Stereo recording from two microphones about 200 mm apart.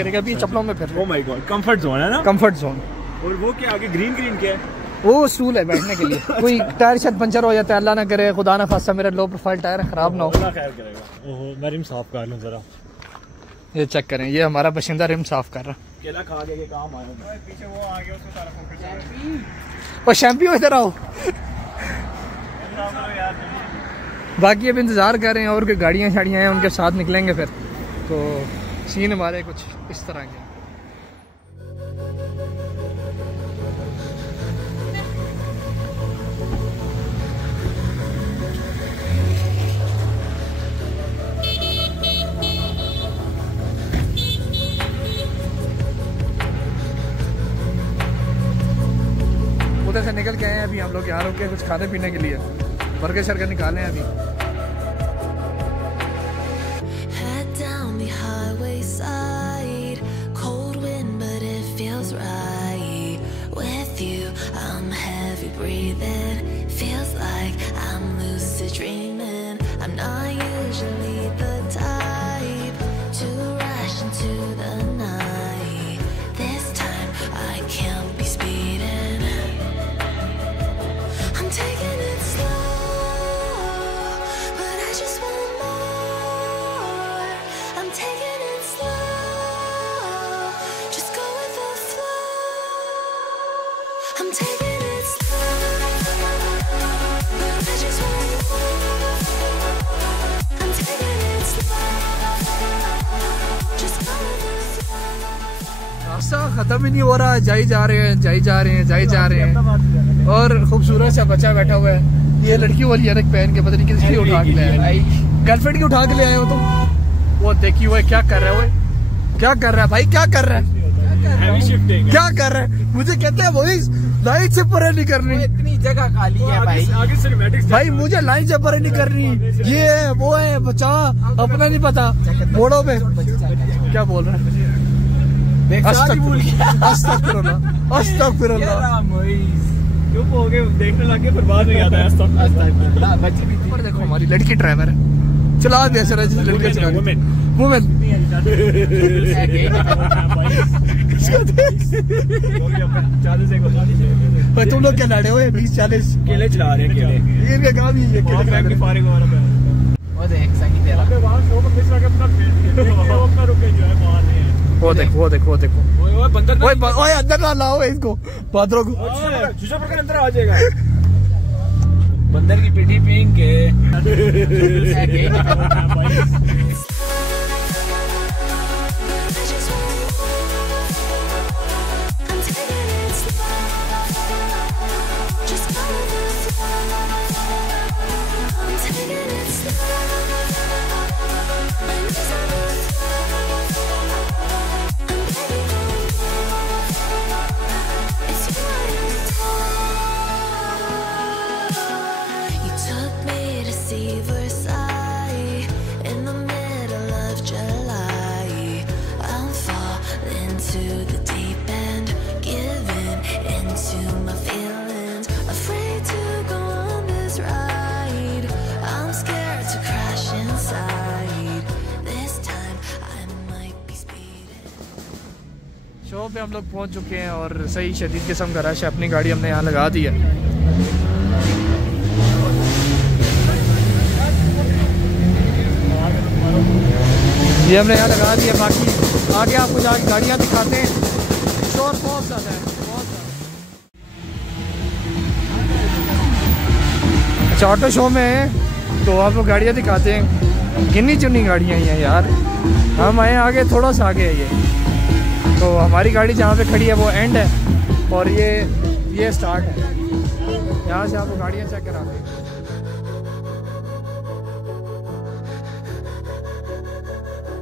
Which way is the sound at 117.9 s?
5° right (ahead or behind).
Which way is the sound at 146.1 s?
25° right (ahead or behind).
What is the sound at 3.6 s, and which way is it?
Speech, 40° left (ahead or behind).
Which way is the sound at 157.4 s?
40° left (ahead or behind).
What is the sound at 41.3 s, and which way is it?
Vehicle, 45° right (ahead or behind).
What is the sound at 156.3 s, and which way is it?
Vehicle, 10° right (ahead or behind).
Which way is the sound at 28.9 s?
5° right (ahead or behind).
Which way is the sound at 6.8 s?
5° right (ahead or behind).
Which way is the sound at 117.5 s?
10° left (ahead or behind).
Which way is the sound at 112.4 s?
15° left (ahead or behind).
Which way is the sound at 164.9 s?
10° right (ahead or behind).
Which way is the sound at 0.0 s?
10° right (ahead or behind).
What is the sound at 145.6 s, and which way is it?
Speech, 10° right (ahead or behind).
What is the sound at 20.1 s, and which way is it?
Speech, centre (ahead or behind).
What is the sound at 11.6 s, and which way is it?
Speech, 25° left (ahead or behind).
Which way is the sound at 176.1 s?
35° left (ahead or behind).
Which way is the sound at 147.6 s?
25° right (ahead or behind).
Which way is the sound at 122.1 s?
Centre (ahead or behind).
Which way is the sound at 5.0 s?
10° left (ahead or behind).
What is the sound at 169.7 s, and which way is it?
A man's voice, 50° right (ahead or behind).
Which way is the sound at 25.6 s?
10° right (ahead or behind).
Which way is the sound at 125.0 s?
5° left (ahead or behind).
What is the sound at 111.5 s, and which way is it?
Speech, 35° left (ahead or behind).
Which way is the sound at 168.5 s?
25° right (ahead or behind).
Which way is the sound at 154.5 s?
35° left (ahead or behind).